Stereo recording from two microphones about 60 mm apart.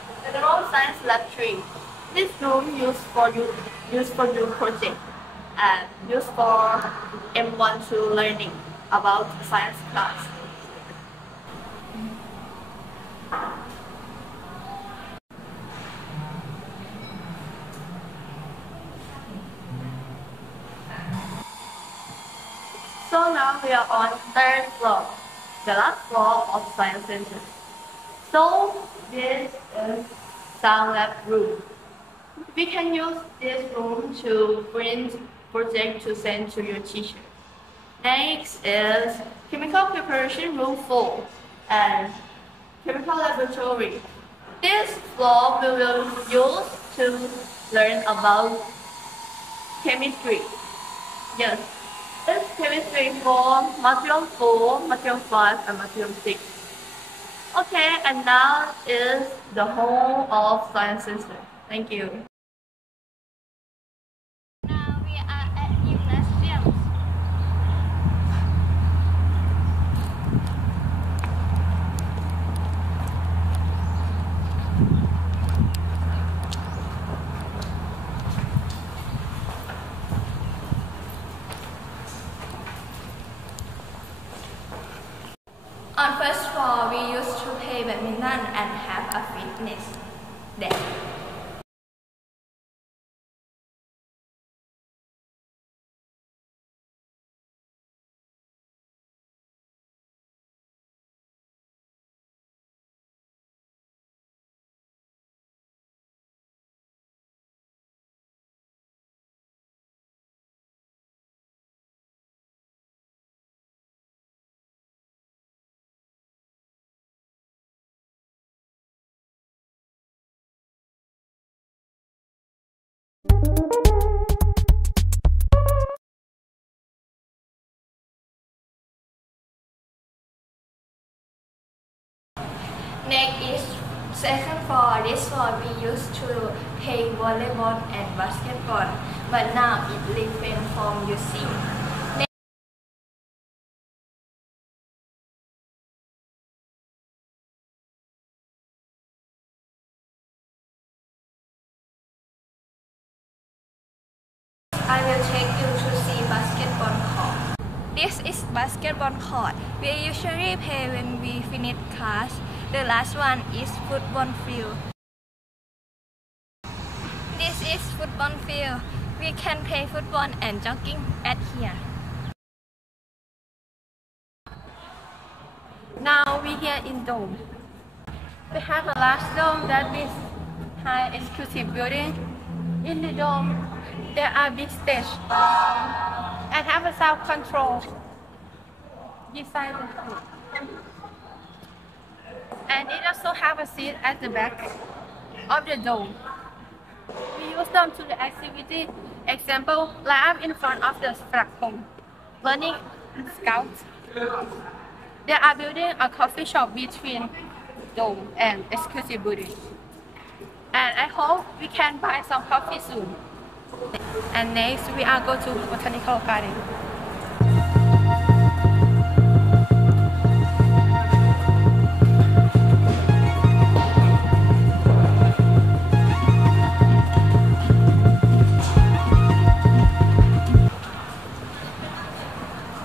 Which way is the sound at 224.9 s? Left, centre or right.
Centre.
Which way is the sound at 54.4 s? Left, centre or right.
Centre.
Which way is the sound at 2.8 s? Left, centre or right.
Centre.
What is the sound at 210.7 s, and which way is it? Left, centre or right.
Speech, centre.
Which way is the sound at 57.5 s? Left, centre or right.
Centre.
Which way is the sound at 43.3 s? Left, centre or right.
Centre.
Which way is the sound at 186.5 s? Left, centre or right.
Centre.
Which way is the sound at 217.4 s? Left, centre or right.
Centre.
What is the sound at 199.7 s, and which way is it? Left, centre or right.
A woman's voice, centre.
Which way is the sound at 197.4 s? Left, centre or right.
Right.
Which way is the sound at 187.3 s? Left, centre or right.
Centre.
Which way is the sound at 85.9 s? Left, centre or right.
Centre.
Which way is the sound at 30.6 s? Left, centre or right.
Centre.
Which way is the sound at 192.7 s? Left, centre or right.
Centre.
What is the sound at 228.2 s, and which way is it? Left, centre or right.
Music, centre.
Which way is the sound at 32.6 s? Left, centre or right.
Centre.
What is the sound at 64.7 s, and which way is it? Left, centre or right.
Vehicle, centre.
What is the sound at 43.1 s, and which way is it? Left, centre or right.
A woman's voice, centre.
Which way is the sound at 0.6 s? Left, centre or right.
Centre.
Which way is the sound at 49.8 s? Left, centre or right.
Centre.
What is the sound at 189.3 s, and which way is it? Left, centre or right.
A woman's voice, centre.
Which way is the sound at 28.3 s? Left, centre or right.
Centre.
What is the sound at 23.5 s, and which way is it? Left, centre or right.
A woman's voice, centre.